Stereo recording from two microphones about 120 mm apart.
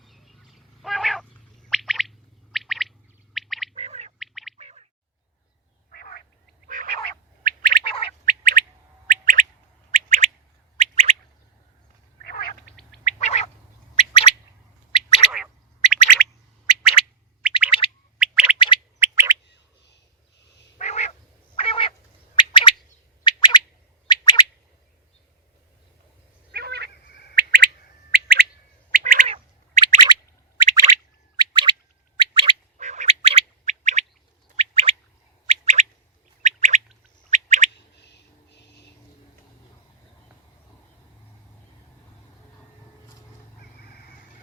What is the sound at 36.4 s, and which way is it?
Bird, 80° right.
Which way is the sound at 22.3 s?
45° left (ahead or behind).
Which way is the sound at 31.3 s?
40° right (ahead or behind).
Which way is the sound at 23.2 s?
35° left (ahead or behind).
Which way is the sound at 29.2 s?
65° right (ahead or behind).